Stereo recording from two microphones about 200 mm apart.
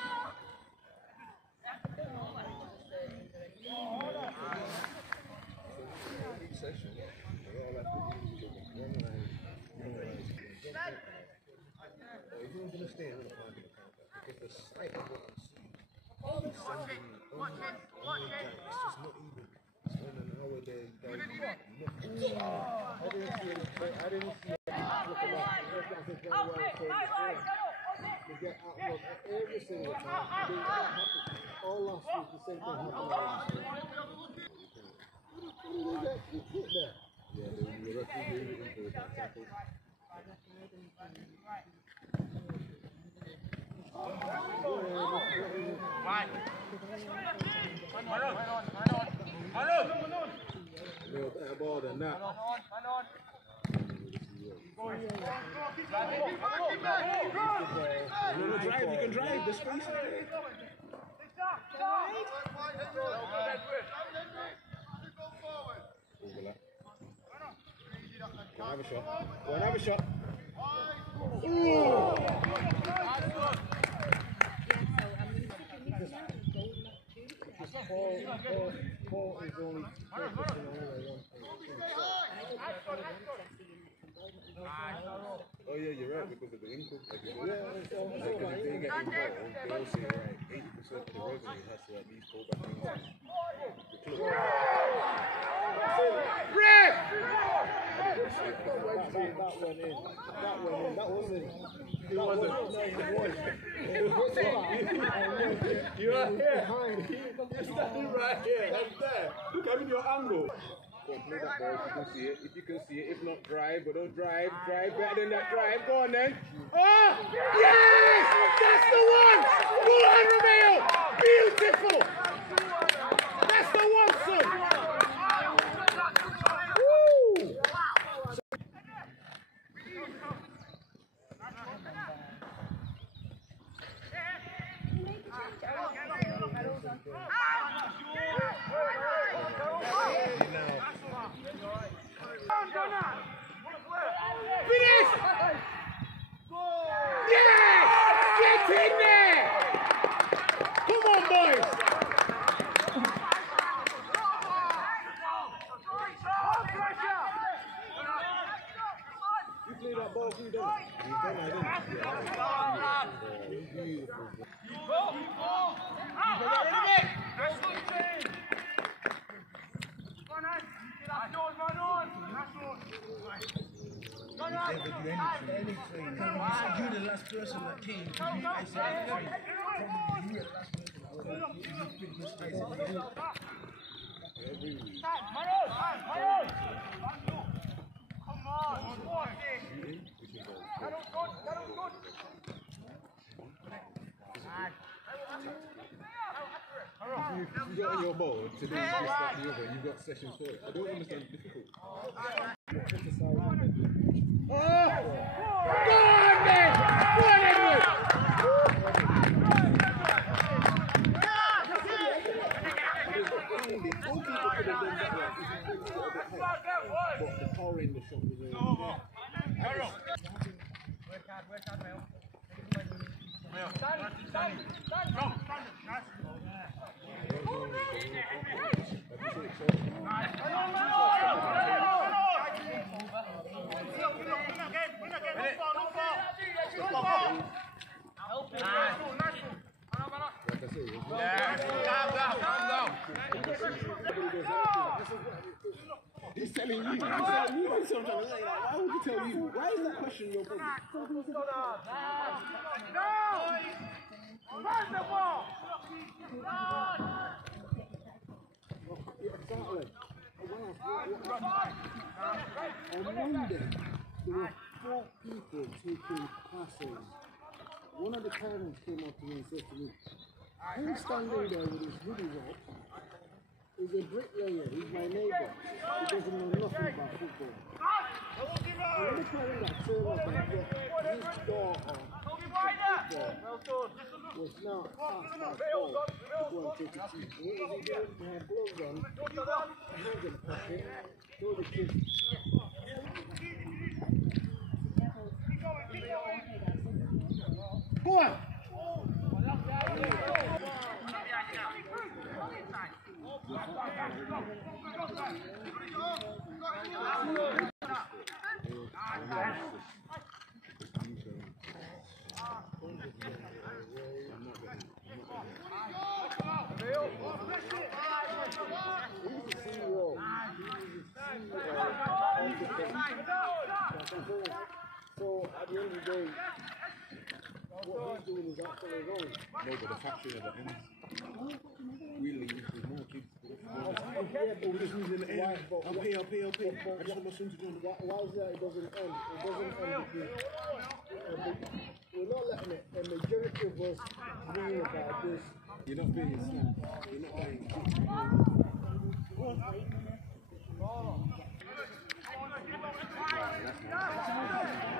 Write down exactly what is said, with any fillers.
You don't understand what I'm talking about because the sight of what I see is sending me oh my God, it's just not even spending an hour there. I didn't see it. I didn't see it. To get out of every single time. All last week, the same thing happened last week. What did they actually put there? Yeah, they were lucky they didn't do that tackle. Right. Man on, man on, man on. Man on, man on. No better ball than that. Man on, man on. You can drive, you can drive. The space is there. Overlap. Go and have a shot. Go and have a shot. Ooh. Paul, Paul, Paul is only focusing on one thing. Oh yeah, you're right because of the income. Like, yeah, it's all like, if they get involved, they'll say right, eighty percent of the revenue has to at least go back into the club. Red! That went in. That went in. That wasn't. It wasn't. It wasn't. You're right here. You're standing right here. That's there. Look at your angle. Don't play that ball if you can see it. If you can see it, if not, drive. But don't drive. Drive better than that. Drive. Go on then. Oh! Yes! That's the one! Wuhan Romeo! Beautiful! That's the one, son! Finish! Yes! Get in there! Come on, boys! You play that ball, you done it. You done it, I didn't. Beautiful. Go! Go! Get rid of it! Let's go, team! Come on, that's yours, man on! That's yours! You never do anything, anything. You're the last person that came to me. I said anything. Probably you were the last person that was like, you just big mistakes. Every week. Come on, boy. That was good, that was good. You got in your mold to do this, that, the other, you've got sessions for it. I don't understand it's difficult. Oh! Go on, man! Go on, Edward! But the power in the shot was really good. Work hard, work hard, Mel. Stand, stand, stand! Go, stand! He's telling you, he's telling you something like that. Why would you tell you? Why is that question your problem? No! Run the ball! Run! Exactly. On Monday, there were four people taking classes. One of the parents came up to me and said to me, him standing there with his hoodies up is a bricklayer, he's my neighbour. He doesn't know nothing about football. Another parent that turned up and got his daughter was now fast by four to go and take a seat. What was he doing? He had gloves on, hands in the pocket, told the kids. Go on! So at the end of the day, what he's doing is absolutely wrong. No, but the faction at the end really uses more kids. Yeah, but we just need an end. I'll pay, I'll pay, I'll pay. I just want my son to join the back. Why is that it doesn't end? It doesn't end because we're not letting it. A majority of us worry about this. You're not being snapped. You're not being snapped.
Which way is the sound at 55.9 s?
20° right (ahead or behind).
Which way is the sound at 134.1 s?
10° left (ahead or behind).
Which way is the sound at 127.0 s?
45° left (ahead or behind).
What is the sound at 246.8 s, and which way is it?
A man's voice, centre (ahead or behind).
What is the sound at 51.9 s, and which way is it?
A man's voice, 20° left (ahead or behind).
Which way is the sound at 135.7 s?
Centre (ahead or behind).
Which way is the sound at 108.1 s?
30° right (ahead or behind).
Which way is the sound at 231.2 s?
10° right (ahead or behind).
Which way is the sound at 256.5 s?
5° left (ahead or behind).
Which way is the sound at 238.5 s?
5° right (ahead or behind).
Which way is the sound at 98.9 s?
40° left (ahead or behind).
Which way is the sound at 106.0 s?
25° right (ahead or behind).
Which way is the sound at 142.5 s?
5° right (ahead or behind).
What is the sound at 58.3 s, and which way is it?
A man's voice, 50° left (ahead or behind).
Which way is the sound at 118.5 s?
50° left (ahead or behind).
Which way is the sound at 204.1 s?
50° left (ahead or behind).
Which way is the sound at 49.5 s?
10° right (ahead or behind).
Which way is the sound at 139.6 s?
5° right (ahead or behind).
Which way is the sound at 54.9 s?
5° left (ahead or behind).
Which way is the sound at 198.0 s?
50° left (ahead or behind).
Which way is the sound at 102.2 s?
30° left (ahead or behind).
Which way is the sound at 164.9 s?
25° left (ahead or behind).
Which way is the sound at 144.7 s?
45° left (ahead or behind).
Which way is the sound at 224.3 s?
30° left (ahead or behind).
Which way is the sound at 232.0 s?
15° right (ahead or behind).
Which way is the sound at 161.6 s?
Centre (ahead or behind).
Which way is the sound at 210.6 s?
45° left (ahead or behind).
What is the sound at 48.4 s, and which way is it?
Speech, 20° left (ahead or behind).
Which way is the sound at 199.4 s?
55° left (ahead or behind).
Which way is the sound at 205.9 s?
50° left (ahead or behind).